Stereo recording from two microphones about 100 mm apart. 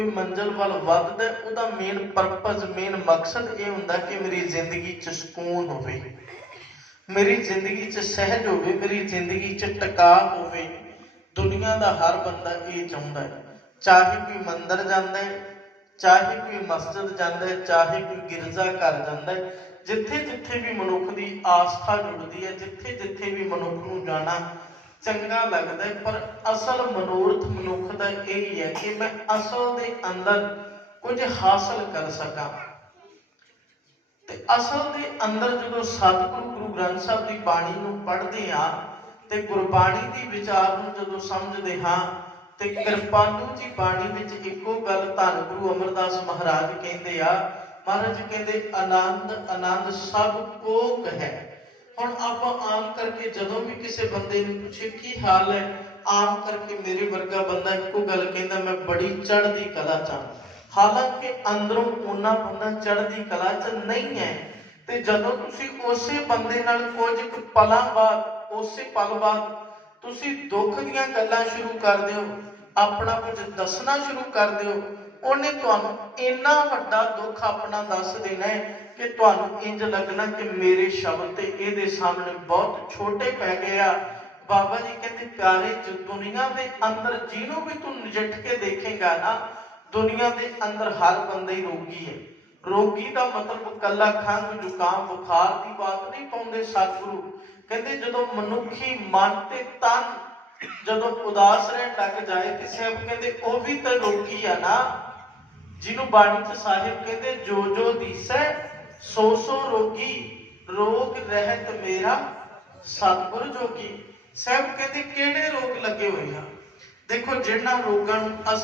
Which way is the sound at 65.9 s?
25° left (ahead or behind).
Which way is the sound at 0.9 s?
15° right (ahead or behind).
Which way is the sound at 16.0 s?
Centre (ahead or behind).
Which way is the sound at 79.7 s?
15° left (ahead or behind).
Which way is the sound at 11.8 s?
75° left (ahead or behind).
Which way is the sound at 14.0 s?
45° left (ahead or behind).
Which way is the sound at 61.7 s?
30° left (ahead or behind).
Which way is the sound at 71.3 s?
20° left (ahead or behind).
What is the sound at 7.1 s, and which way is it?
A man's voice, 5° left (ahead or behind).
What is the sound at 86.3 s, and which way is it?
Speech, 15° left (ahead or behind).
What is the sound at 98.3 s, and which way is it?
Speech, 15° left (ahead or behind).